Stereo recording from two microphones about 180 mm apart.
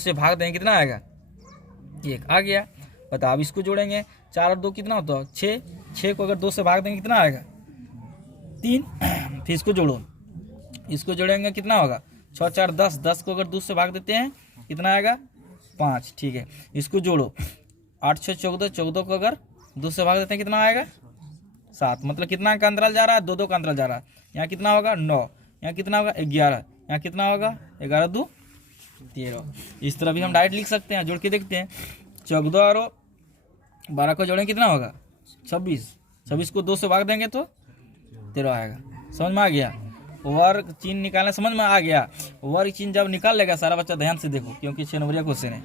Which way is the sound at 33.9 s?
45° left (ahead or behind).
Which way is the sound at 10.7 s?
50° left (ahead or behind).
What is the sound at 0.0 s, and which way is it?
Speech, 60° left (ahead or behind).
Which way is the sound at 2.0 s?
60° left (ahead or behind).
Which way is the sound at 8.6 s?
45° left (ahead or behind).